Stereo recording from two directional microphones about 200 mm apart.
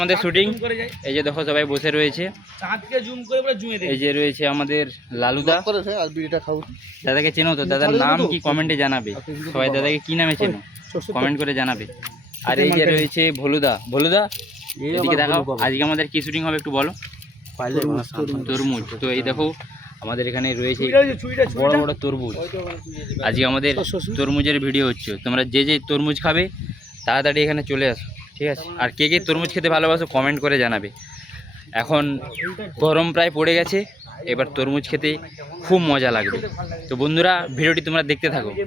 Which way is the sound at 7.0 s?
15° left (ahead or behind).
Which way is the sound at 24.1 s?
Centre (ahead or behind).